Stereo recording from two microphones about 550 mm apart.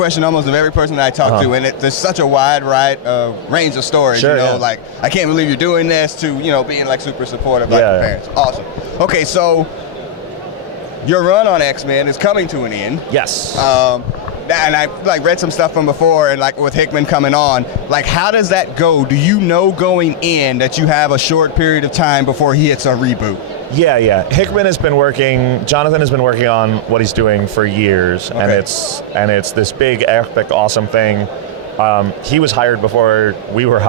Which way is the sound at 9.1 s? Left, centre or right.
Left.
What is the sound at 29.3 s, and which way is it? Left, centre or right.
A man's voice, right.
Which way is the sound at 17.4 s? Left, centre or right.
Left.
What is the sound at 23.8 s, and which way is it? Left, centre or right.
A man's voice, right.